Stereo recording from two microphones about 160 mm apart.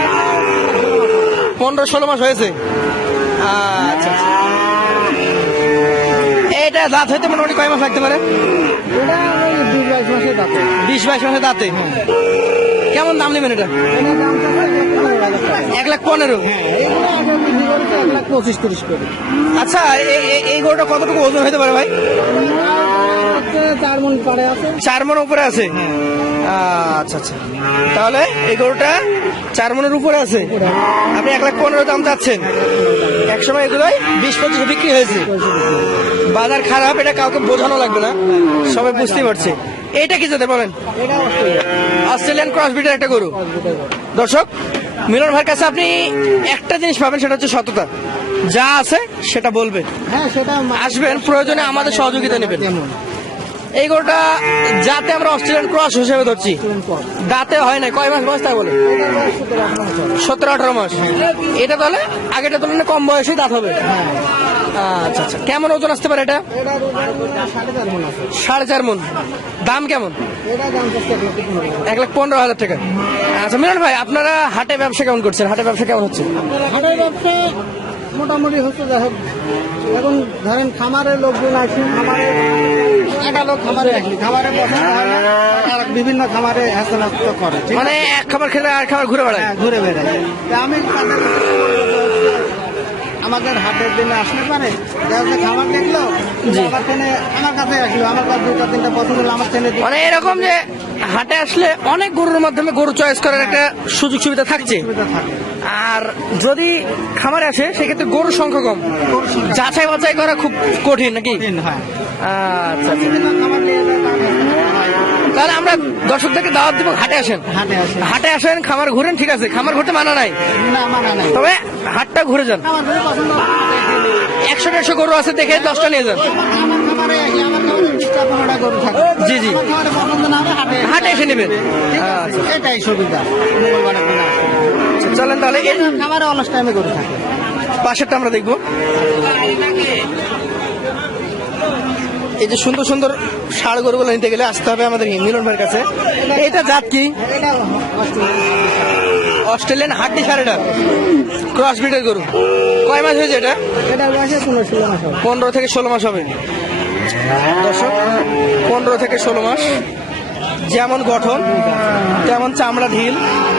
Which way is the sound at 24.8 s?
Centre (ahead or behind).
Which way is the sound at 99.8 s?
Centre (ahead or behind).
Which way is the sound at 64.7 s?
Centre (ahead or behind).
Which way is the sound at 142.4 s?
Centre (ahead or behind).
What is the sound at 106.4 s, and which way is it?
A man's voice, 15° left (ahead or behind).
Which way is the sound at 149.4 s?
5° right (ahead or behind).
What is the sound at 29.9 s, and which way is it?
Speech, 15° right (ahead or behind).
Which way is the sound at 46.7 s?
Centre (ahead or behind).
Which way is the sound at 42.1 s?
Centre (ahead or behind).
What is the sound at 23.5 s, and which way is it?
A man's voice, 35° right (ahead or behind).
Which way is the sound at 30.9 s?
Centre (ahead or behind).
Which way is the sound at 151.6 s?
Centre (ahead or behind).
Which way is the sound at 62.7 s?
15° right (ahead or behind).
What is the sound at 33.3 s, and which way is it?
A man's voice, 10° left (ahead or behind).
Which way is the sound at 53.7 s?
Centre (ahead or behind).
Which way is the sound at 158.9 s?
Centre (ahead or behind).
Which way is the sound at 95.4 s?
15° left (ahead or behind).